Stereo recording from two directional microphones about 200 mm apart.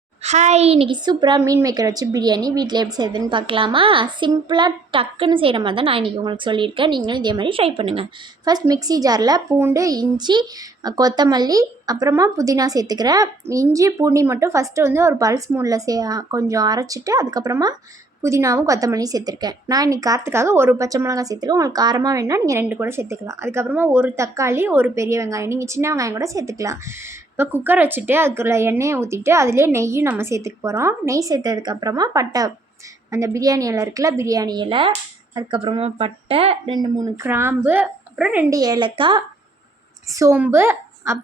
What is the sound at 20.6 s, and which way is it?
A woman's voice, 15° right (ahead or behind).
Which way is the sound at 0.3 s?
35° right (ahead or behind).